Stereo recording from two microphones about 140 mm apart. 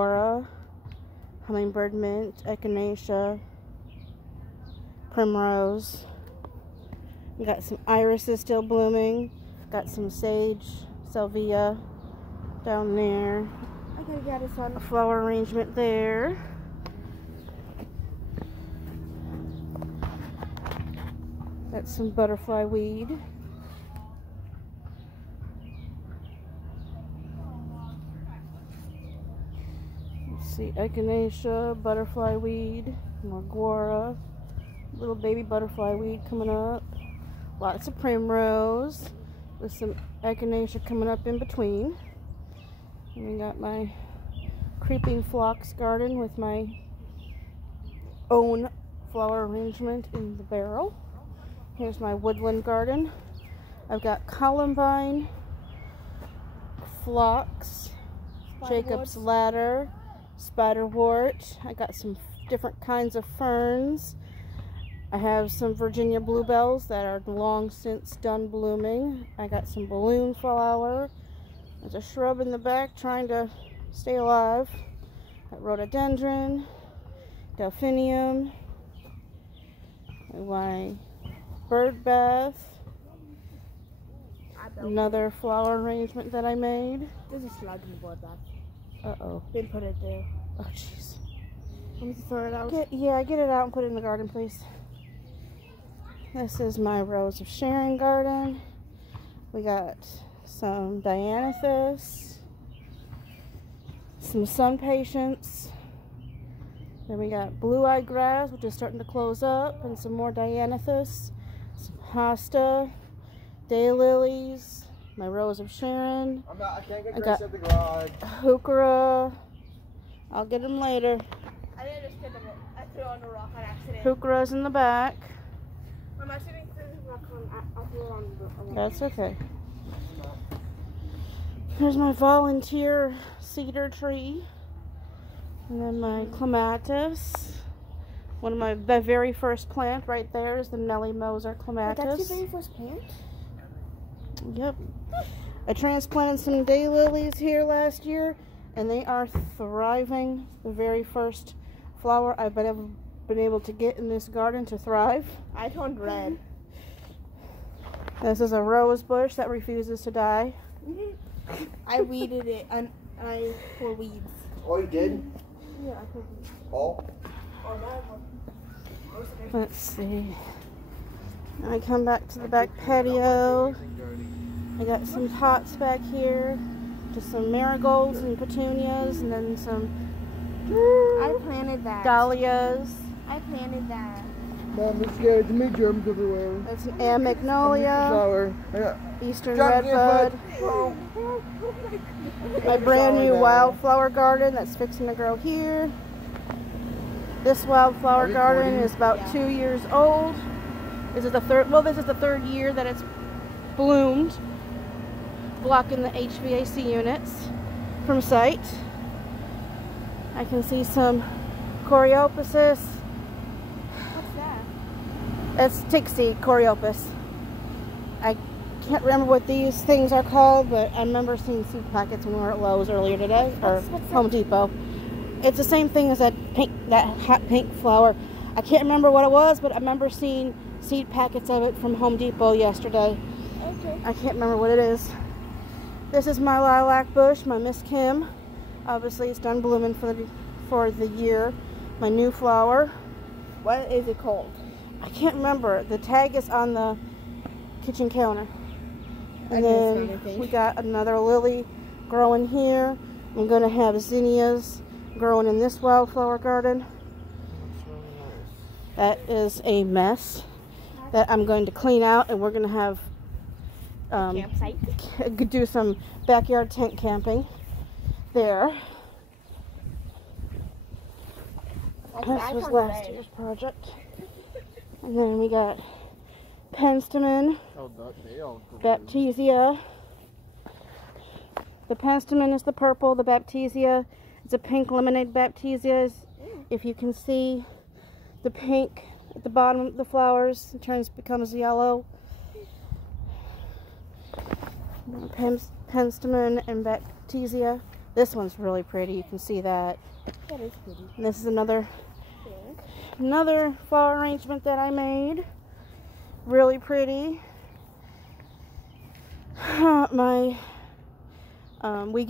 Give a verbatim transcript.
Aurora, Hummingbird Mint, Echinacea, Primrose. Got some irises still blooming. Got some sage, salvia down there. I gotta get us on a flower arrangement there. That's some butterfly weed. Let's see, Echinacea, butterfly weed, more guara, little baby butterfly weed coming up. Lots of primrose with some Echinacea coming up in between. And we got my creeping phlox garden with my own flower arrangement in the barrel. Here's my woodland garden. I've got columbine, phlox, Jacob's ladder, spiderwort. I got some different kinds of ferns. I have some Virginia bluebells that are long since done blooming. I got some balloon flower. There's a shrub in the back trying to stay alive. Got rhododendron, delphinium, my bird bath, another flower arrangement that I made. There's a slug in the bird bath. Uh-oh. Didn't put it there. Oh, jeez. Want me to throw it out? Get, yeah, get it out and put it in the garden, please. This is my Rose of Sharon garden. We got some Dianthus, some sun patience. Then we got blue-eyed grass, which is starting to close up, and some more Dianthus, some hosta, daylilies, my Rose of Sharon. I'm not, I can't get grace at the garage. Heuchera. I'll get them later. I didn't understand them. I threw on the rock on accident. Heuchera's in the back. I'm actually on, on That's okay. Here's my volunteer cedar tree. And then my clematis. One of my the very first plant right there is the Nellie Moser clematis. Wait, that's your very first plant? Yep. I transplanted some daylilies here last year, and they are thriving. The very first flower I've been able been able to get in this garden to thrive. I turned red. This is a rose bush that refuses to die. I weeded it and I for weeds. Oh, you did? Yeah, I put weeds. Oh. Oh, that one. Let's see. I come back to the back patio. I got some pots back here. Just some marigolds and petunias, and then some I planted that. Dahlias. I planted that. Mom, it's scared to me, germs everywhere. That's an Am Magnolia. Yeah. Eastern Redbud. Oh. My brand new wildflower garden that's fixing to grow here. This wildflower garden is about yeah. two years old. This is the third. Well, this is the third year that it's bloomed, blocking the H V A C units from sight. I can see some Coreopsis. What's that? It's Tixie Coreopsis. I can't remember what these things are called, but I remember seeing seed packets when we were at Lowe's earlier today, or what's, what's Home Depot. It's the same thing as that pink, that hot pink flower. I can't remember what it was, but I remember seeing seed packets of it from Home Depot yesterday. Okay. I can't remember what it is. This is my lilac bush, my Miss Kim. Obviously, it's done blooming for the for the year. My new flower. What is it called? I can't remember. The tag is on the kitchen counter. And then we got another lily growing here. I'm going to have zinnias growing in this wildflower garden. That is a mess that I'm going to clean out, and we're going to have um, campsite. do some backyard tent camping there. This was last year's project. And then we got penstemon, baptisia. The penstemon is the purple, the baptisia, it's a pink lemonade baptisia. If you can see the pink at the bottom of the flowers, it turns becomes yellow. Penstemon and baptisia. This one's really pretty, you can see that. That is pretty. And this is another another flower arrangement that I made. Really pretty. My um, we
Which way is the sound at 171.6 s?
30° left (ahead or behind).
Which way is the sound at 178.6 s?
35° left (ahead or behind).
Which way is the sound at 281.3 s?
45° left (ahead or behind).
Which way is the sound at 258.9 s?
40° left (ahead or behind).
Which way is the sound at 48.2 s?
30° left (ahead or behind).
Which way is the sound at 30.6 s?
30° left (ahead or behind).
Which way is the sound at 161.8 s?
45° left (ahead or behind).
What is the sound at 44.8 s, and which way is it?
Speech, 30° left (ahead or behind).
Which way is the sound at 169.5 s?
30° left (ahead or behind).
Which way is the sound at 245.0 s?
35° left (ahead or behind).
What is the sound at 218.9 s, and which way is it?
Speech, 25° left (ahead or behind).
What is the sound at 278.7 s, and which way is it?
Speech, 40° left (ahead or behind).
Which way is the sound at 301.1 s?
25° left (ahead or behind).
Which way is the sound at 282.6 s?
40° left (ahead or behind).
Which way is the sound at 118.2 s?
20° left (ahead or behind).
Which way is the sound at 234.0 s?
25° left (ahead or behind).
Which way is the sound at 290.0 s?
40° left (ahead or behind).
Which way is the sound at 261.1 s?
30° left (ahead or behind).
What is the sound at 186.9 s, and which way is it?
Speech, 20° left (ahead or behind).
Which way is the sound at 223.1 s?
50° left (ahead or behind).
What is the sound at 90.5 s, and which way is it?
Speech, 35° left (ahead or behind).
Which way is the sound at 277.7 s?
20° left (ahead or behind).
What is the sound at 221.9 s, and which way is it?
Speech, 25° left (ahead or behind).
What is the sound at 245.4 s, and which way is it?
Speech, 25° left (ahead or behind).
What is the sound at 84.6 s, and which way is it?
Speech, 30° left (ahead or behind).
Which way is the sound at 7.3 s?
50° left (ahead or behind).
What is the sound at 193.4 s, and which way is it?
Speech, 25° left (ahead or behind).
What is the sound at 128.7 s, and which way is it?
Speech, 40° left (ahead or behind).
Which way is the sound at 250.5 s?
20° left (ahead or behind).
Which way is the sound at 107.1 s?
30° left (ahead or behind).